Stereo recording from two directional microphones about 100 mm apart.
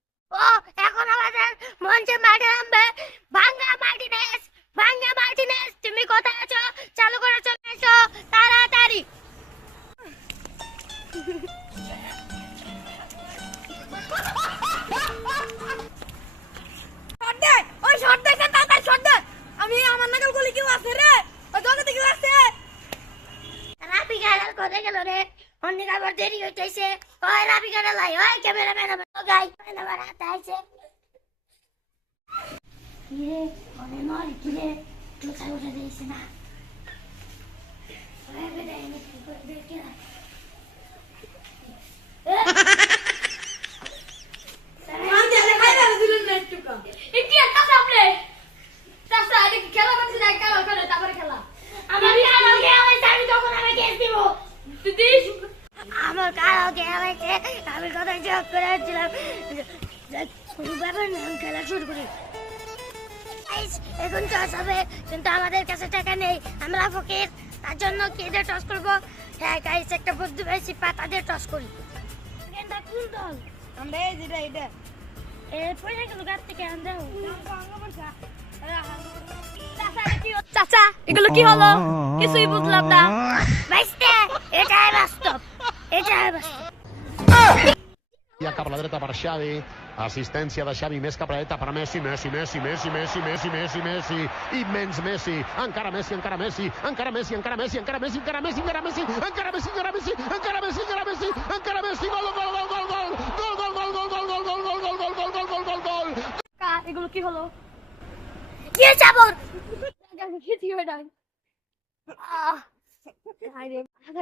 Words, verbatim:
ও এখন আমাদের মঞ্চে মাঠে নামবে ভাঙ্গা মার্টিনেজ। ভাঙ্গা মার্টিনেজ তুমি কোথায় আছো? চালু করে চলে এসো তাড়াতাড়ি। ওই শট দেখে তাড়াতাড়ি শট দে। আমি আমার নাগাল গুলি কেউ আছে রে? ওই জগতে কেউ আছে? রাফি গালাল কোথায় গেল রে? অনেক আবার দেরি হইতেছে। ওই রাফি গালাল আই, ওই ক্যামেরাম্যান আমার গাই আমার হাতে আইছে। কিরে ওরে নয় কিরে চোখা উঠে দিয়েছে না? ওই বেটা এনে কি করে দেখে না? মান দে খাই না দিলেন না একটু কম। এটি একটা সামনে চাচা আরে কি খেলা করতে যাই কাল করে তারপরে খেলা। আমার কাল গেলে আমি তখন আমি কেস দিব। তুই দিস আমার কাল গেলে আমি কথা জব করেছিলাম। শুরু ব্যাপার না খেলা শুরু করি। এখন টস হবে কিন্তু আমাদের কাছে টাকা নেই, আমরা ফকির। তার জন্য কি দিয়ে টস করবো? হ্যাঁ গাইস একটা বুদ্ধি পেয়েছি, পাতা দিয়ে টস করি। এটা কোন দল? আমরা এই যেটা এটা এ পয়সা গুলো গাছ থেকে আনতে হবে। চাচা এগুলো কি হলো? কিছুই বুঝলাম না। বাইস্তে এটাই বাস্তব, এটাই বাস্তব। Cap a la dreta per Xavi, assistència de Xavi més cap a la dreta per Messi, Messi, Messi, Messi, Messi, Messi, Messi, Messi, immens Messi, encara Messi, encara Messi, encara Messi, encara Messi, encara Messi, encara Messi, encara Messi, encara Messi, encara Messi, encara Messi, encara Messi, encara Messi, gol, gol, gol, gol, gol, gol, gol, gol, gol, gol, gol, gol, gol, gol, gol, gol, gol, gol, gol. কা এগুলো কি হলো? কি চাবর? কি ঠিক হয় না? আহ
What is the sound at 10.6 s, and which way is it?
Music, centre (ahead or behind).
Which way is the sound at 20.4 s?
20° left (ahead or behind).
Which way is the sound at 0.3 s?
5° left (ahead or behind).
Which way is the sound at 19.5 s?
30° left (ahead or behind).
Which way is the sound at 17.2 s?
25° left (ahead or behind).